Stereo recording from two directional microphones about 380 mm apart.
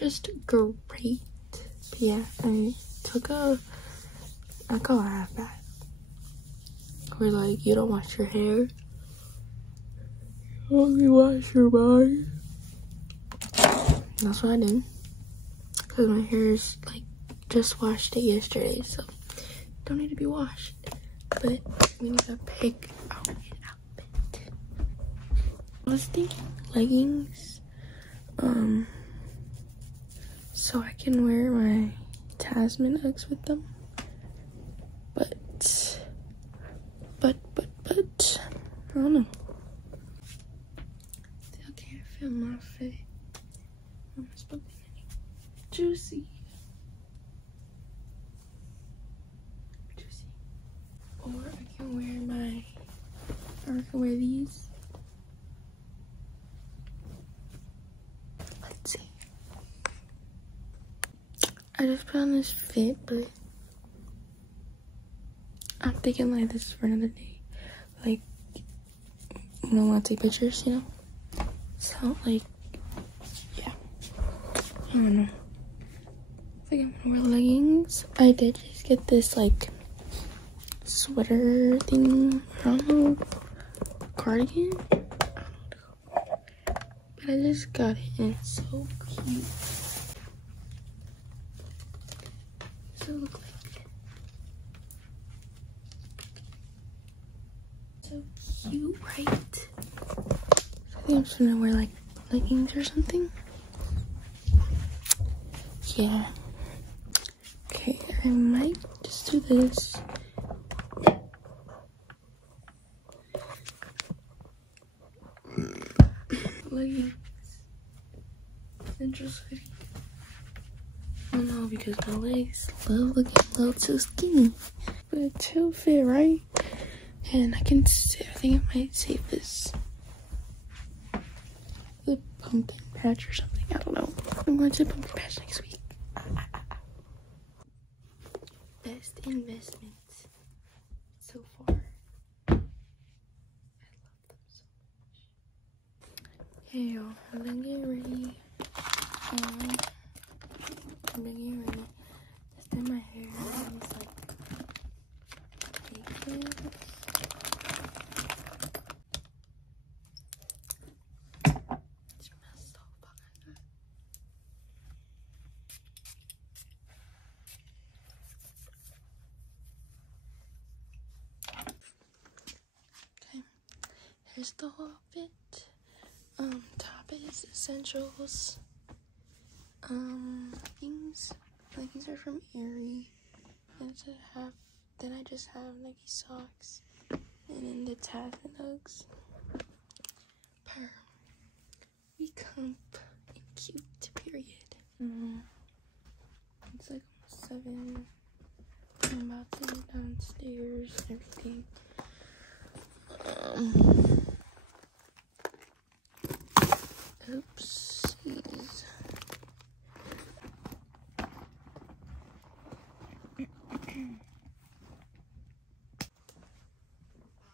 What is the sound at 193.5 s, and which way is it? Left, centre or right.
Whispering, right.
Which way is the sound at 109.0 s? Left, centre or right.
Centre.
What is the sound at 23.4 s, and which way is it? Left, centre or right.
Whispering, centre.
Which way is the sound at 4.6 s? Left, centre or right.
Centre.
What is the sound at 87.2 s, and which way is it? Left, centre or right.
A woman's voice, centre.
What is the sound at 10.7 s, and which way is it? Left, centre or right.
Speech, centre.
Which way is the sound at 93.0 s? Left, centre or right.
Centre.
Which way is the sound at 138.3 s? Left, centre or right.
Centre.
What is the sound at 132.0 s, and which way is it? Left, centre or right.
Speech, centre.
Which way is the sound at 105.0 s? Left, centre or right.
Centre.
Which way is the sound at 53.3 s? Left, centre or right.
Centre.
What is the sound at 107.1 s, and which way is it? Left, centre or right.
Biting, centre.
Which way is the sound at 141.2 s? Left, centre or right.
Centre.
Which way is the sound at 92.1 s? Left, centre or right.
Centre.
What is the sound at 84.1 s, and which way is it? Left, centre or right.
Speech, centre.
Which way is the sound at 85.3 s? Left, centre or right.
Centre.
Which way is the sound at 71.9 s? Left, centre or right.
Centre.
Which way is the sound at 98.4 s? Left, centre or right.
Centre.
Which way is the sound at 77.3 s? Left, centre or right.
Centre.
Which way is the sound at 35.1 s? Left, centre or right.
Centre.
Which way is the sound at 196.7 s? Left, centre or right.
Centre.